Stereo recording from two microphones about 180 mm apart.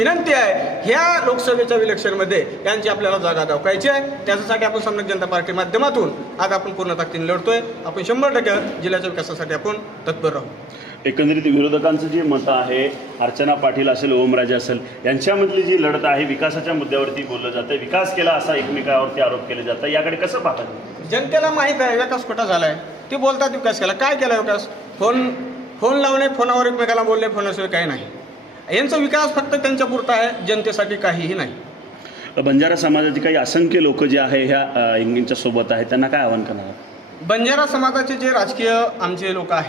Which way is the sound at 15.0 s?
45° right (ahead or behind).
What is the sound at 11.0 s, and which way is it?
A man's voice, 55° right (ahead or behind).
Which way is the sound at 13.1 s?
55° right (ahead or behind).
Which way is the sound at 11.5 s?
30° right (ahead or behind).